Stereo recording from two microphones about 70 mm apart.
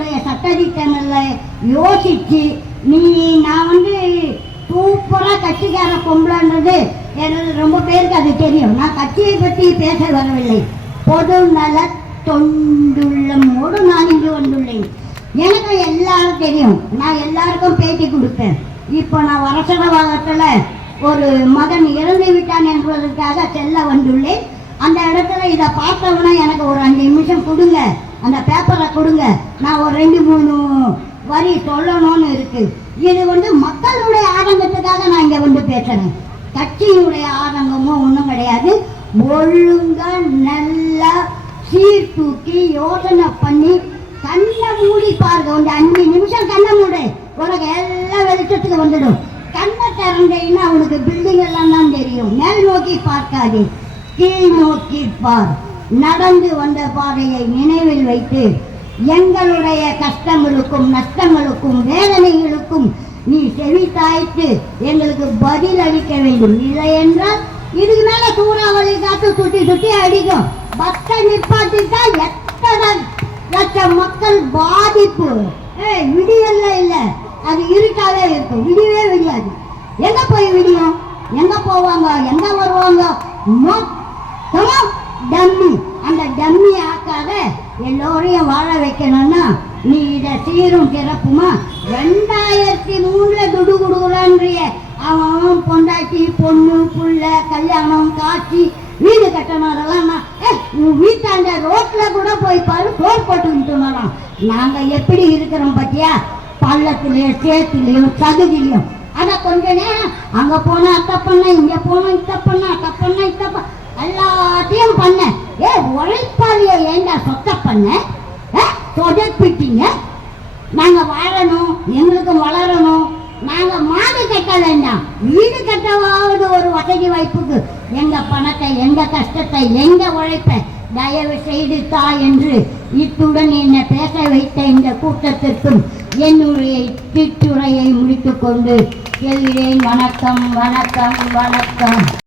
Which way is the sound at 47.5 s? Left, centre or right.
Left.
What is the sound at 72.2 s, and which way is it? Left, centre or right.
Hands, left.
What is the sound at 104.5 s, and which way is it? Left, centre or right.
A woman's voice, left.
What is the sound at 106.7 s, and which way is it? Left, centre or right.
A woman's voice, left.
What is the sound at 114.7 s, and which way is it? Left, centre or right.
A woman's voice, left.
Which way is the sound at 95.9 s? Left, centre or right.
Left.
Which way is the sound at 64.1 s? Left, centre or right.
Left.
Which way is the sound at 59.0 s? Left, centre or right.
Left.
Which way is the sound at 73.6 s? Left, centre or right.
Left.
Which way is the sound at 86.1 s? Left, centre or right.
Left.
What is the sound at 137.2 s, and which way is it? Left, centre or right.
Child singing, left.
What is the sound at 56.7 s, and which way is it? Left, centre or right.
A woman's voice, left.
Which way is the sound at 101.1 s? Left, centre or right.
Left.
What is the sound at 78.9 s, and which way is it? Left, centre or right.
A child's voice, left.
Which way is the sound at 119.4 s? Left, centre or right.
Left.